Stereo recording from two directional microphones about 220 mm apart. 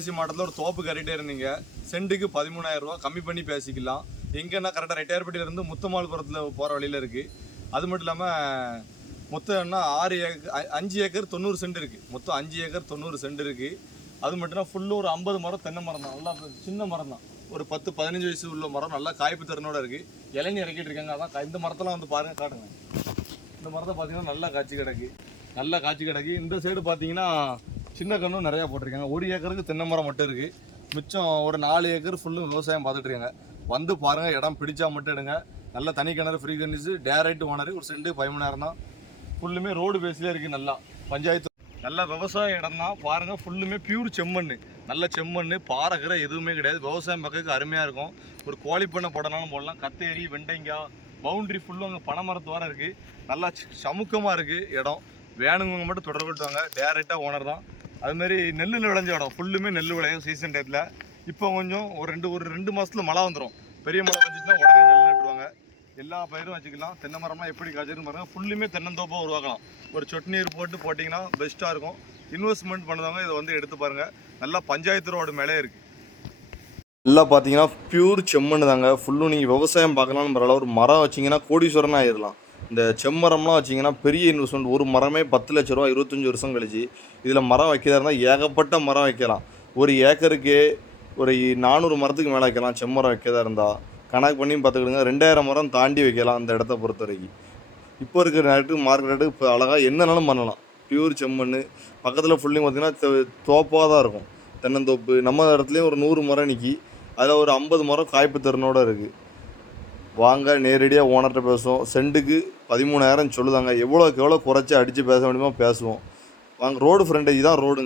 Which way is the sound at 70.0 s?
5° right (ahead or behind).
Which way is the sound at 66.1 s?
5° right (ahead or behind).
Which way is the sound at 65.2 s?
10° right (ahead or behind).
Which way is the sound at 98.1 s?
10° left (ahead or behind).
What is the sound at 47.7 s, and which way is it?
Speech, 25° right (ahead or behind).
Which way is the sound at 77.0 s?
15° left (ahead or behind).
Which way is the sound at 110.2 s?
15° left (ahead or behind).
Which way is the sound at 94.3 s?
10° left (ahead or behind).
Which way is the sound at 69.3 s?
25° left (ahead or behind).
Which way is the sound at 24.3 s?
15° left (ahead or behind).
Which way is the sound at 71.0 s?
5° right (ahead or behind).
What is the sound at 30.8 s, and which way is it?
A man's voice, 20° right (ahead or behind).